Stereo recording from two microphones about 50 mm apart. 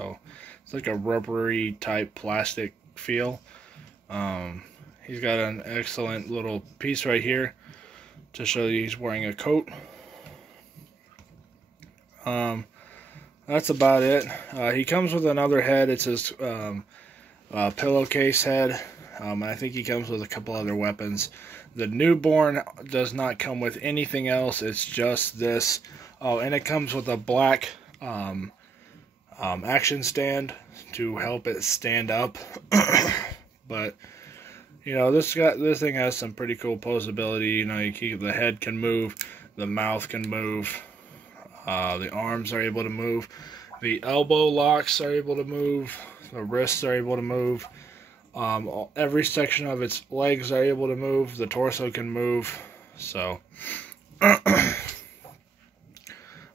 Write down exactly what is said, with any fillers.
So it's like a rubbery type plastic feel. Um, he's got an excellent little piece right here to show you he's wearing a coat. Um, that's about it. Uh, he comes with another head. It's his um, uh, pillowcase head. Um, I think he comes with a couple other weapons. The newborn does not come with anything else. It's just this. Oh, and it comes with a black um, um, action stand to help it stand up. But you know, this got this thing has some pretty cool posability. You know, you keep, the head can move, the mouth can move, uh, the arms are able to move, the elbow locks are able to move, the wrists are able to move. Um, every section of its legs are able to move. The torso can move. So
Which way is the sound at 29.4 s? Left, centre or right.
Left.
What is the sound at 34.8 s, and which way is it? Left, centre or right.
Speech, left.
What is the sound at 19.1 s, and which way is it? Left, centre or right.
Speech, left.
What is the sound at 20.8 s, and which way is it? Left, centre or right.
Speech, left.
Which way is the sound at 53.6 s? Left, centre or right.
Left.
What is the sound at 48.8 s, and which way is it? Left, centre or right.
Speech, left.